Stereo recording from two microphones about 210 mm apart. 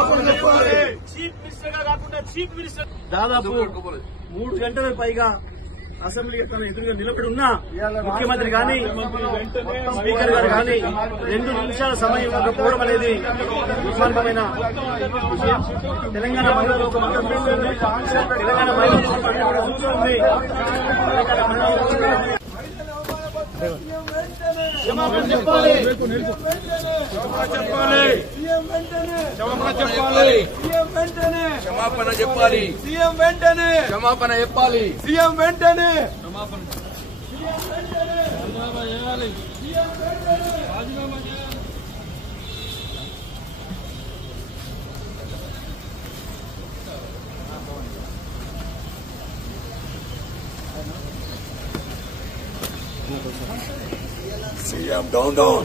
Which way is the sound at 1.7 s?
50° right (ahead or behind).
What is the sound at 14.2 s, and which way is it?
Speech, 5° left (ahead or behind).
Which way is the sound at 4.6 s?
10° right (ahead or behind).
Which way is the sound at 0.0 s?
55° right (ahead or behind).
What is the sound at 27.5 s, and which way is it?
A man's voice, 10° left (ahead or behind).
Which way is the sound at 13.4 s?
25° left (ahead or behind).